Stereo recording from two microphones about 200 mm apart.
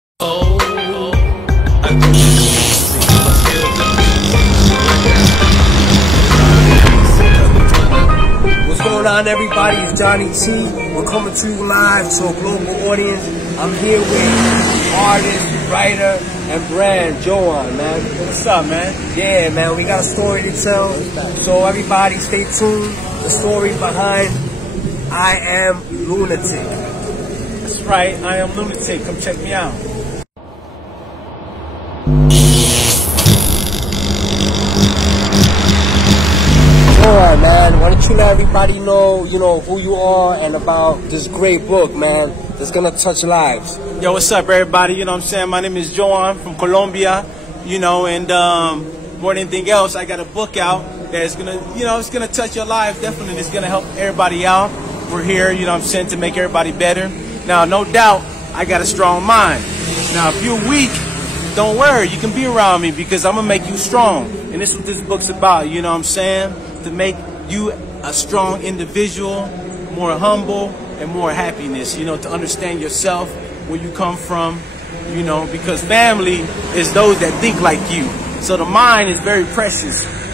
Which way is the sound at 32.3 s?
Centre (ahead or behind).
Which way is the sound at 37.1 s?
20° left (ahead or behind).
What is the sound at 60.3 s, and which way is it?
A man's voice, 10° right (ahead or behind).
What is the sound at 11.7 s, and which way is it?
Speech, 15° left (ahead or behind).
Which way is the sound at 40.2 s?
25° left (ahead or behind).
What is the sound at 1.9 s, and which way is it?
Music, centre (ahead or behind).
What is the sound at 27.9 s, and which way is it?
Speech, 10° right (ahead or behind).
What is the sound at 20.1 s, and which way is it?
Speech, 10° left (ahead or behind).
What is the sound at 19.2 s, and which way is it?
Speech, 10° left (ahead or behind).